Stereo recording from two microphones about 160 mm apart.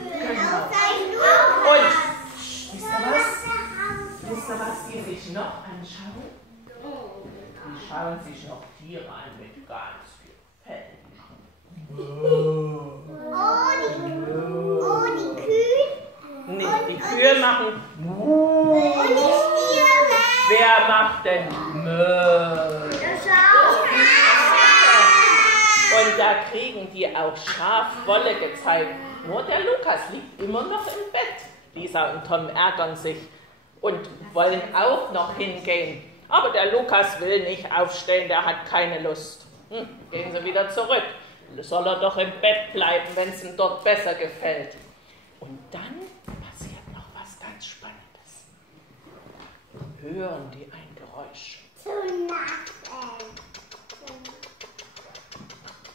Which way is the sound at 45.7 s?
35° left (ahead or behind).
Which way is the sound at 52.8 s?
35° left (ahead or behind).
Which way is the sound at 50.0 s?
40° left (ahead or behind).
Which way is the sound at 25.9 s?
35° left (ahead or behind).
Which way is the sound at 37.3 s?
25° left (ahead or behind).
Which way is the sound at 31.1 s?
35° left (ahead or behind).